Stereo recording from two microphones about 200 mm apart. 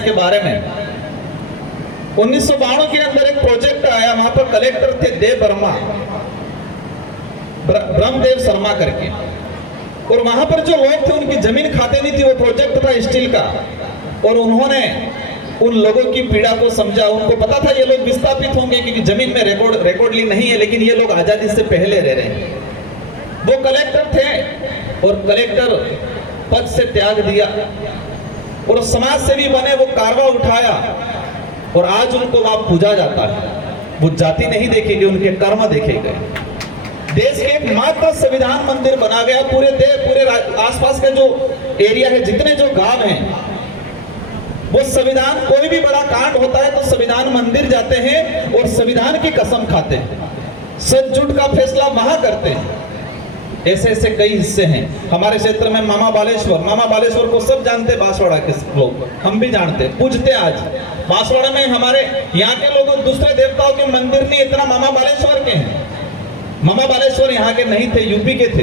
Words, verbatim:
के बारे में उन्नीस सौ बानवे के अंदर एक प्रोजेक्ट आया, वहां पर कलेक्टर थे देव वर्मा, ब्रह्मदेव शर्मा करके, और वहां पर जो लोग थे उनकी जमीन खाते नहीं थी। वो प्रोजेक्ट था स्टील का, और उन्होंने उन लोगों की पीड़ा को समझा। उनको पता था ये लोग विस्थापित होंगे क्योंकि जमीन में रिकॉर्ड रिकॉर्ड ली नहीं है, लेकिन ये लोग आजादी से पहले रह रहे हैं। वो कलेक्टर थे और कलेक्टर पद से त्याग दिया और समाज सेवी बने। वो कारवा उठाया और आज उनको वहां पूजा जाता है। वो जाति नहीं देखी गई, उनके कर्म देखे गए। देश के एक मात्र संविधान मंदिर बना गया। पूरे देश पूरे आसपास के जो एरिया है, जितने जो गांव हैं, वो संविधान, कोई भी बड़ा कांड होता है तो संविधान मंदिर जाते हैं और संविधान की कसम खाते हैं, सच झूठ का फैसला वहां करते हैं। ऐसे ऐसे कई हिस्से हैं हमारे क्षेत्र में। मामा बालेश्वर, मामा बालेश्वर को सब जानते, बांसवाड़ा के लोग, हम भी जानते, पूजते। आज बांसवाड़ा में हमारे यहाँ के लोग दूसरे देवताओं के मंदिर नहीं, इतना मामा बालेश्वर के हैं। मामा बालेश्वर यहाँ के नहीं थे, यूपी के थे।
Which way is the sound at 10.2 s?
35° right (ahead or behind).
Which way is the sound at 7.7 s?
35° right (ahead or behind).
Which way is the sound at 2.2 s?
35° right (ahead or behind).